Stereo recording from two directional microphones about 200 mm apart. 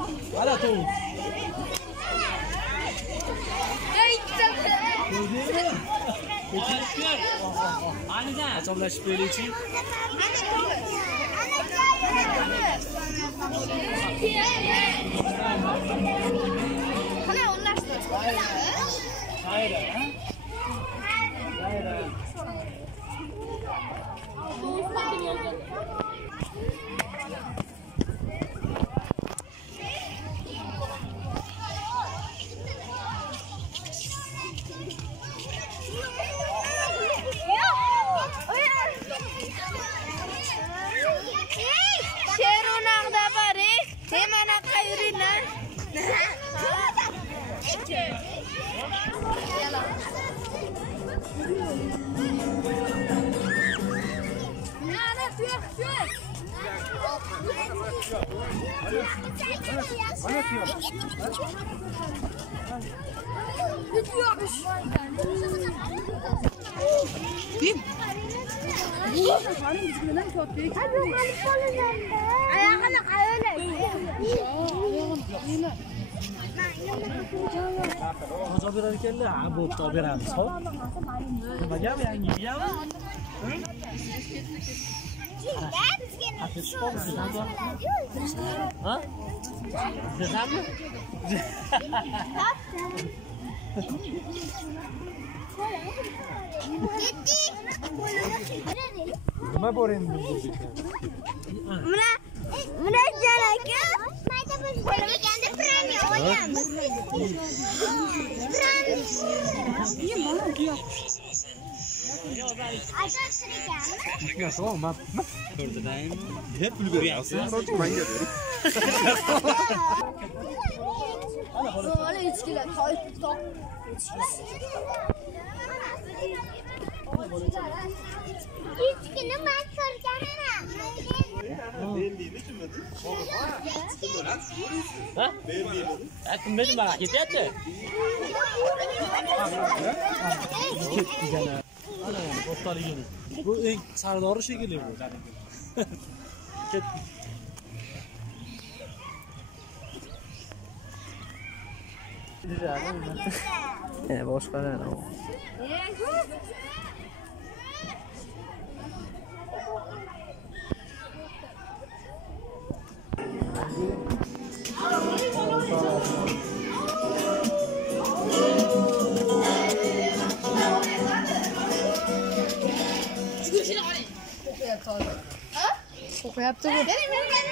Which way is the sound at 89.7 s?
25° left (ahead or behind).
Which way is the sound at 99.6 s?
15° left (ahead or behind).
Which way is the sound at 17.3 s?
60° left (ahead or behind).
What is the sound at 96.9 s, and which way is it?
A child's voice, 45° left (ahead or behind).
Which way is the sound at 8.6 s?
50° left (ahead or behind).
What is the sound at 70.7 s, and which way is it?
A child's voice, 15° right (ahead or behind).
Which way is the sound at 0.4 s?
40° left (ahead or behind).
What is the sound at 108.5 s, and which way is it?
A child's voice, 55° right (ahead or behind).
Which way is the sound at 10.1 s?
35° left (ahead or behind).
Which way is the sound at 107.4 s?
60° left (ahead or behind).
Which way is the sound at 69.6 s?
70° left (ahead or behind).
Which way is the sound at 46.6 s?
30° left (ahead or behind).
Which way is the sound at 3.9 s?
55° left (ahead or behind).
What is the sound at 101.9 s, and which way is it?
A child's voice, 50° left (ahead or behind).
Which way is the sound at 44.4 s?
50° left (ahead or behind).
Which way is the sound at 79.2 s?
70° left (ahead or behind).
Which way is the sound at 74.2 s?
45° left (ahead or behind).